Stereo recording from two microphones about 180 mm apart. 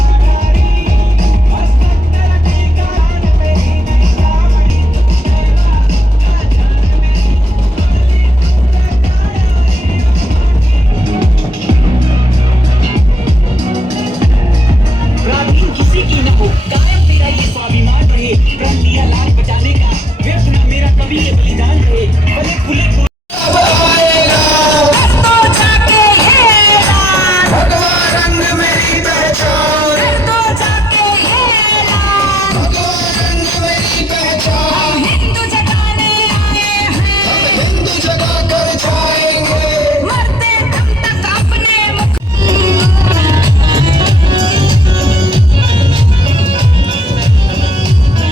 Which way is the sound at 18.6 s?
40° right (ahead or behind).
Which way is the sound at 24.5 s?
15° left (ahead or behind).